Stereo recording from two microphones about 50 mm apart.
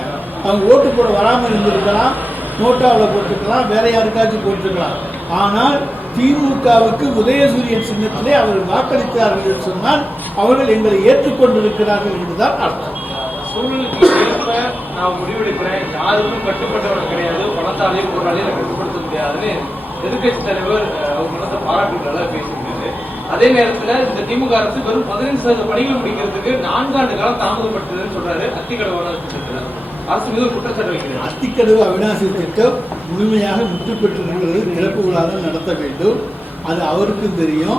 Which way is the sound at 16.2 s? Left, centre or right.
Right.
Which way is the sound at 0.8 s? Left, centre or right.
Right.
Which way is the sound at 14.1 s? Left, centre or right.
Right.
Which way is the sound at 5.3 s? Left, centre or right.
Centre.